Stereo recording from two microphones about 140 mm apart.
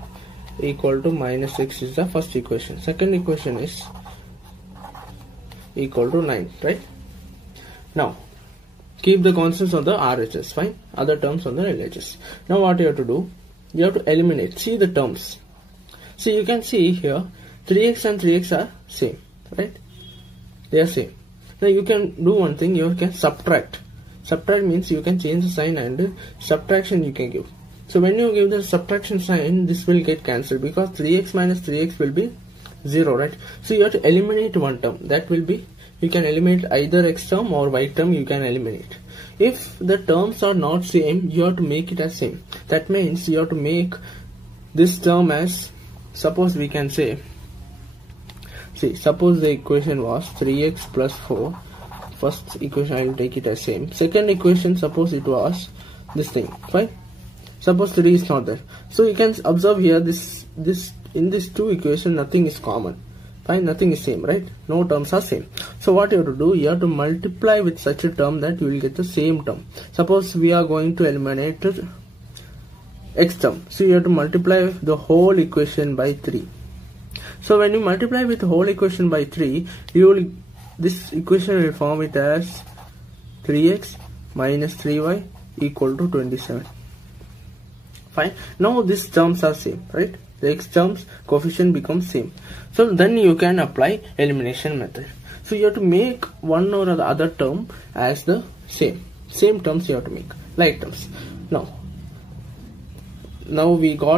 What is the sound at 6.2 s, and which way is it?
Speech, 40° right (ahead or behind).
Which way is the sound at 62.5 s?
30° right (ahead or behind).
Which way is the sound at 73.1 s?
25° right (ahead or behind).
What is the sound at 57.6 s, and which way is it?
Speech, 30° right (ahead or behind).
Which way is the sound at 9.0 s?
40° right (ahead or behind).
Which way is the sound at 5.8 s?
30° right (ahead or behind).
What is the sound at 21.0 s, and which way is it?
Speech, 30° right (ahead or behind).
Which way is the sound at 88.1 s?
20° right (ahead or behind).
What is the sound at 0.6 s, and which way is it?
Speech, 40° right (ahead or behind).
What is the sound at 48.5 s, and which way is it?
Speech, 25° right (ahead or behind).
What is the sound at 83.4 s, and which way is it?
Speech, 20° right (ahead or behind).